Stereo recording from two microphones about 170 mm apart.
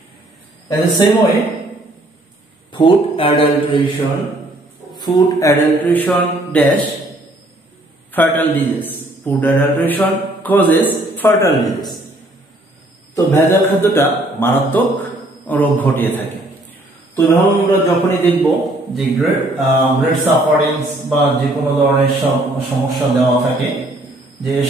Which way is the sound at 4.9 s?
20° left (ahead or behind).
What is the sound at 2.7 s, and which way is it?
A man's voice, 30° left (ahead or behind).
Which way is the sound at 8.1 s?
10° left (ahead or behind).